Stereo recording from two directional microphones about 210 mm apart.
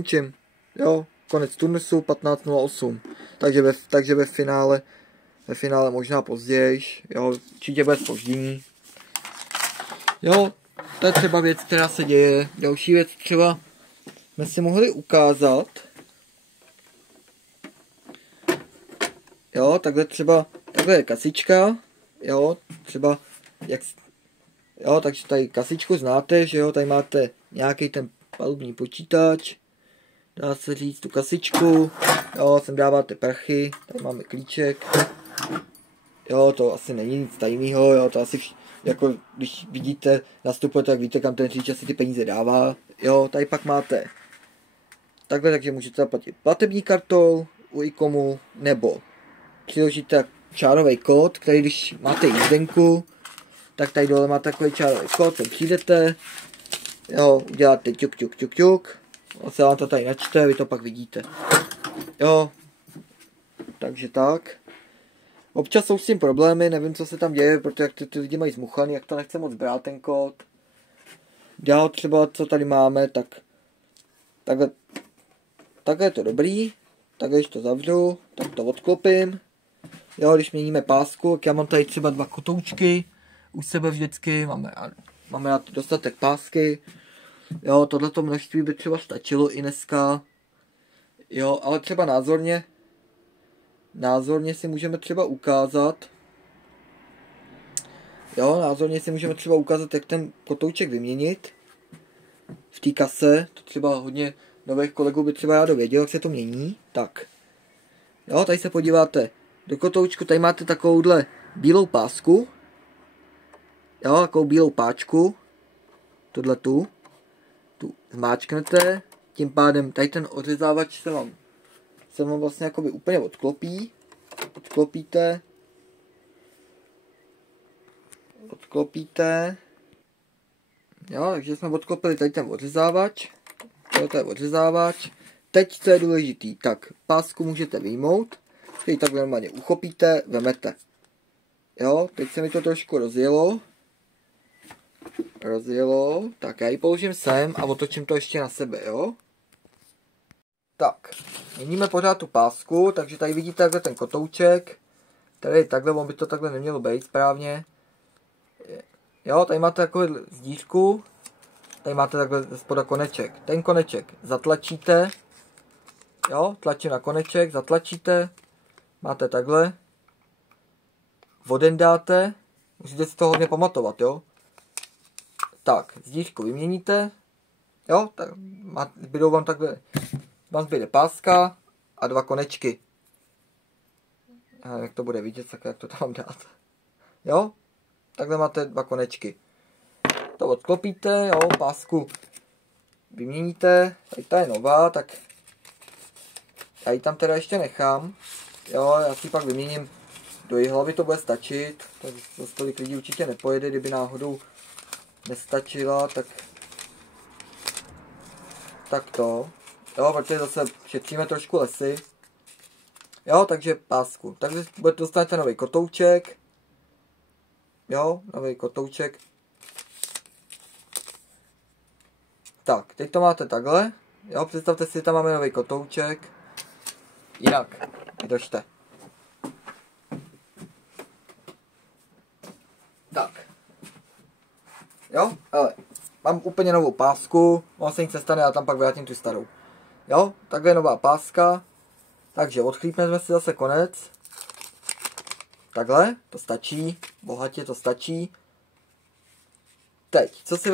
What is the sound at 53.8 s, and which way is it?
Speech, 20° right (ahead or behind).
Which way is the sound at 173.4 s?
10° left (ahead or behind).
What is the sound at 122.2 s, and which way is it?
Speech, 20° right (ahead or behind).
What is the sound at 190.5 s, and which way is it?
Speech, 10° left (ahead or behind).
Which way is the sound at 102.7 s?
30° right (ahead or behind).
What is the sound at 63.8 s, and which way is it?
Speech, 15° right (ahead or behind).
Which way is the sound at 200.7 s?
15° left (ahead or behind).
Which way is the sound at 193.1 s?
5° left (ahead or behind).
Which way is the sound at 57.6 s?
25° right (ahead or behind).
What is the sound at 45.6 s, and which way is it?
Speech, 20° right (ahead or behind).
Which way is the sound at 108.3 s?
25° right (ahead or behind).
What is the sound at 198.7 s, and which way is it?
Speech, 30° left (ahead or behind).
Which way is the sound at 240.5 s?
25° left (ahead or behind).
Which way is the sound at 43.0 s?
25° right (ahead or behind).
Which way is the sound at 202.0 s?
Centre (ahead or behind).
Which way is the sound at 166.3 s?
10° left (ahead or behind).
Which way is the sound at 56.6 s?
25° right (ahead or behind).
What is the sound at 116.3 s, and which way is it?
Speech, 20° right (ahead or behind).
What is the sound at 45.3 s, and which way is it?
Speech, 20° right (ahead or behind).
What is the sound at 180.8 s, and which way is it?
Speech, 10° left (ahead or behind).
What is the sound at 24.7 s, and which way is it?
Speech, 30° right (ahead or behind).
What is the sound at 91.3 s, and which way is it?
Speech, 25° right (ahead or behind).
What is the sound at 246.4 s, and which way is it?
Speech, 30° left (ahead or behind).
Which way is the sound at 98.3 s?
25° right (ahead or behind).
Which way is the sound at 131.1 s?
10° right (ahead or behind).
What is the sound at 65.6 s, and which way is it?
Speech, 25° right (ahead or behind).